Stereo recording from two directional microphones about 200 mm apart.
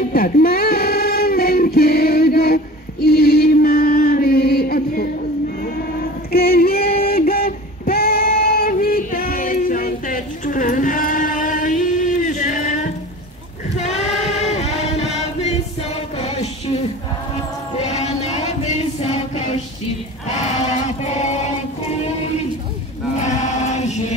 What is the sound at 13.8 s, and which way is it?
Choir, 35° left (ahead or behind).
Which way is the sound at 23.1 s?
35° left (ahead or behind).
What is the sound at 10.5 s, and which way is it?
Music, 40° left (ahead or behind).